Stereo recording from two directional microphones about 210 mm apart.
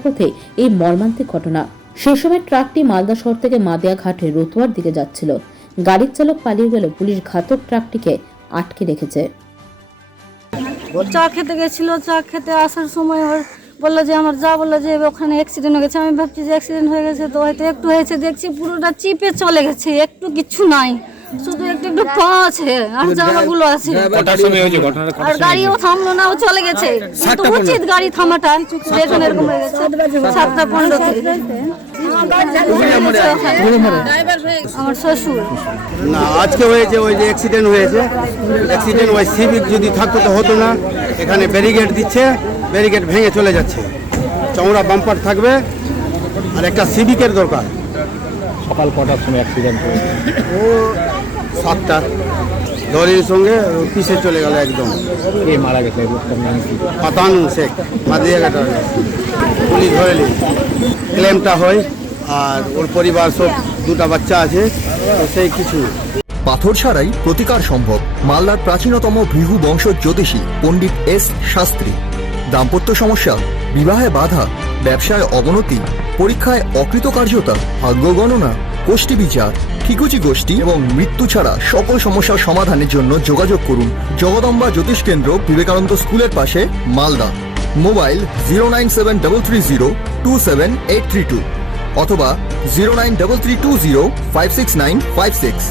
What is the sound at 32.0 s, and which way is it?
Speech, 45° right (ahead or behind).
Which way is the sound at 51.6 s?
Centre (ahead or behind).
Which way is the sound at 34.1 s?
55° right (ahead or behind).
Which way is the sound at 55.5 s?
35° left (ahead or behind).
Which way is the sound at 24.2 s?
30° right (ahead or behind).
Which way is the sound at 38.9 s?
Centre (ahead or behind).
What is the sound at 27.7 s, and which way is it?
A man's voice, 5° right (ahead or behind).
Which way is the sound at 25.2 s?
5° right (ahead or behind).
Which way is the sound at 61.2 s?
5° right (ahead or behind).